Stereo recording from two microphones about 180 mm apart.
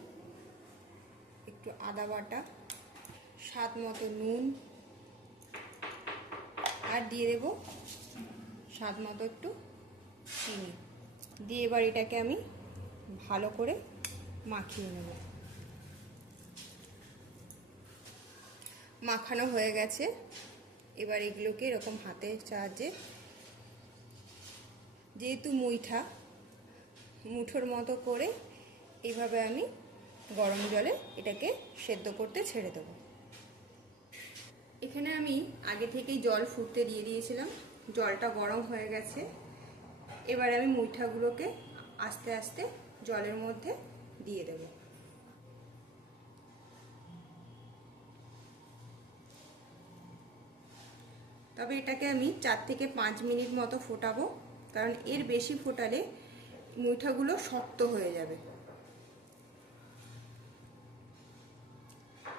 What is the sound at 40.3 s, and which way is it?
A woman's voice, 60° right (ahead or behind).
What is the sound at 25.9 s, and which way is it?
A woman's voice, 50° right (ahead or behind).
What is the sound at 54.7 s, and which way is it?
A woman's voice, 70° right (ahead or behind).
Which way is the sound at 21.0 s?
60° right (ahead or behind).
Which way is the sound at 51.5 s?
70° right (ahead or behind).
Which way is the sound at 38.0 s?
65° right (ahead or behind).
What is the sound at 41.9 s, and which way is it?
A woman's voice, 60° right (ahead or behind).